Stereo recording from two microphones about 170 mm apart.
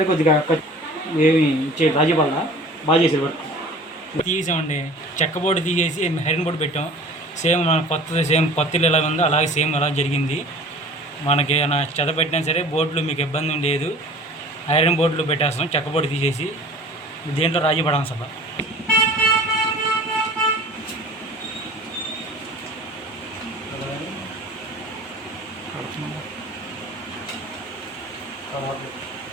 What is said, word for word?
కొద్దిగా ఏమి ఇచ్చేది రాజీపాల బాగా చేసేది వర్క్ తీసామండి. చెక్క బోర్డు తీసేసి హెరిన్ బోర్డు పెట్టాం. సేమ్ మన కొత్తది సేమ్ కొత్తలు ఎలా ఉందో అలాగే సేమ్ అలా జరిగింది. మనకి ఏమైనా చెత్త పెట్టినా సరే బోర్డులు మీకు ఇబ్బంది లేదు. ఐరన్ బోర్డులు పెట్టేస్తాం చెక్క బోర్డు తీసేసి. దీంట్లో రాజీ పడాం అసలు.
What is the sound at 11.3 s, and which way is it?
A man's voice, 35° left (ahead or behind).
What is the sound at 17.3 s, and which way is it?
A man's voice, 35° left (ahead or behind).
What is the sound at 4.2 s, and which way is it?
A man's voice, 45° left (ahead or behind).